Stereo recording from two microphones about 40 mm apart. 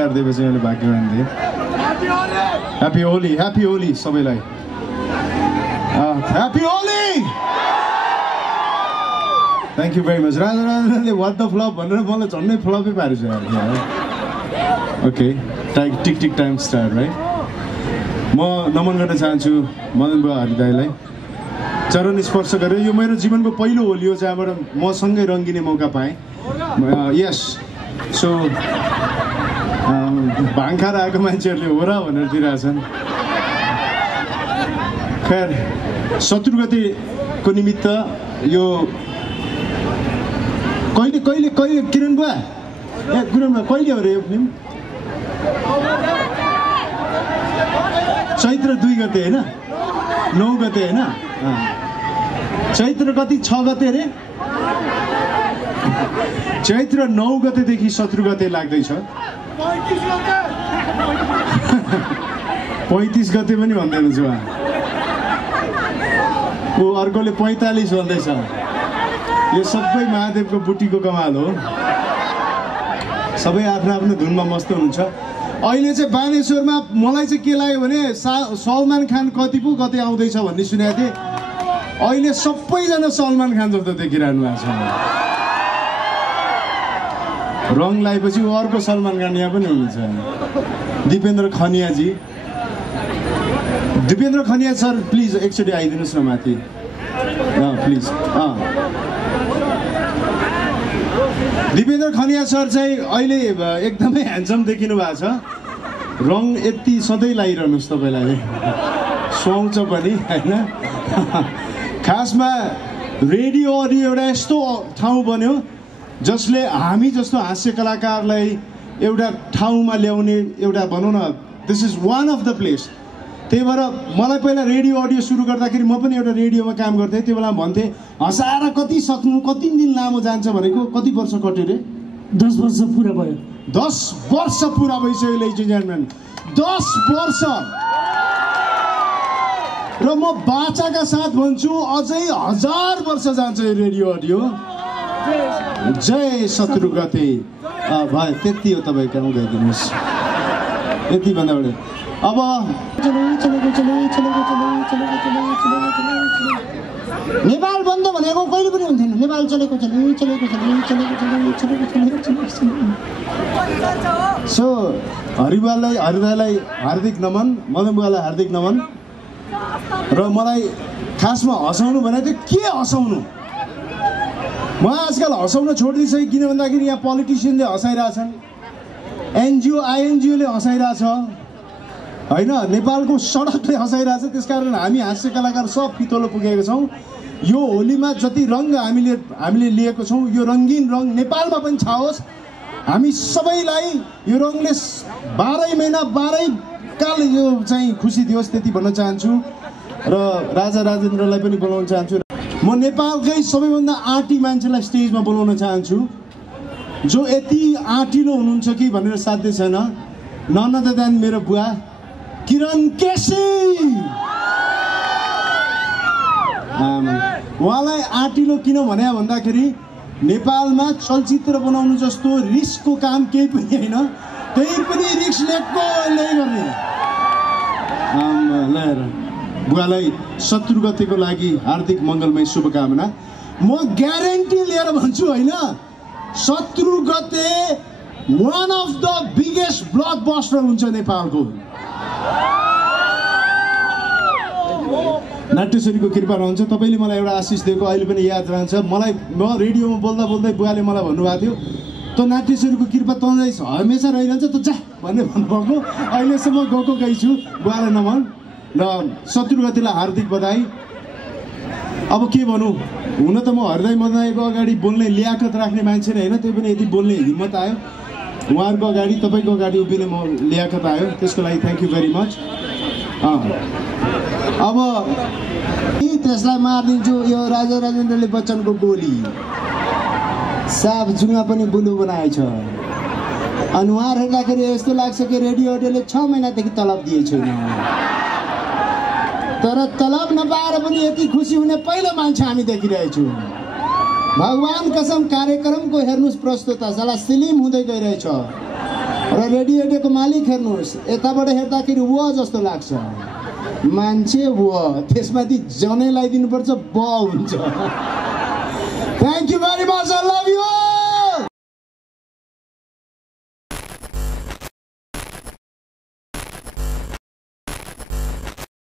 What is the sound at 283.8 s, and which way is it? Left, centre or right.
A man's voice, centre.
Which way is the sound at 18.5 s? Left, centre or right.
Centre.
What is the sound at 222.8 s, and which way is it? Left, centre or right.
A man's voice, centre.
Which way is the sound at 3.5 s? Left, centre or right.
Centre.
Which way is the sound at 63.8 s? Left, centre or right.
Centre.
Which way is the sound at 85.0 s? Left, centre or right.
Centre.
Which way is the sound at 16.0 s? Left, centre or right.
Centre.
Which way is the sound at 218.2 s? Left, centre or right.
Left.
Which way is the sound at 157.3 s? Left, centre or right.
Left.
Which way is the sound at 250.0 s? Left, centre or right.
Centre.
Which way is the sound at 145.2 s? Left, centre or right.
Centre.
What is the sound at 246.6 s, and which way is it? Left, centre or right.
A man's voice, centre.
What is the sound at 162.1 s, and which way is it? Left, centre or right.
Speech, centre.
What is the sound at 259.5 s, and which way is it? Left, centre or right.
A man's voice, centre.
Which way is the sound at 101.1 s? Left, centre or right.
Centre.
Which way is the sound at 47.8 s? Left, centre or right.
Centre.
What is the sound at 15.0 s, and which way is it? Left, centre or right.
A man's voice, centre.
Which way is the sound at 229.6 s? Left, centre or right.
Left.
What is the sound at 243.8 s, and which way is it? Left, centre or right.
Crowd, centre.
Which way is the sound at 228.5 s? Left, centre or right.
Centre.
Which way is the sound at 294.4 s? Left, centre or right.
Centre.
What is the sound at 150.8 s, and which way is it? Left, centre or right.
A man's voice, left.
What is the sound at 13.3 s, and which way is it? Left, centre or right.
A man's voice, centre.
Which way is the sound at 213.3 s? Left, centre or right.
Left.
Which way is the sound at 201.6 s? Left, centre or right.
Left.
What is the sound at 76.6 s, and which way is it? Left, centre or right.
A man's voice, centre.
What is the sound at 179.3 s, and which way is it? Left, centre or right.
A man's voice, centre.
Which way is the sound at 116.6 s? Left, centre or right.
Centre.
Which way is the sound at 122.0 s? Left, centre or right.
Centre.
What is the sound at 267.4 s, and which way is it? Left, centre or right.
A man's voice, centre.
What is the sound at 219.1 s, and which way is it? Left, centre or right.
A man's voice, centre.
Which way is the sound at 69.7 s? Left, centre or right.
Centre.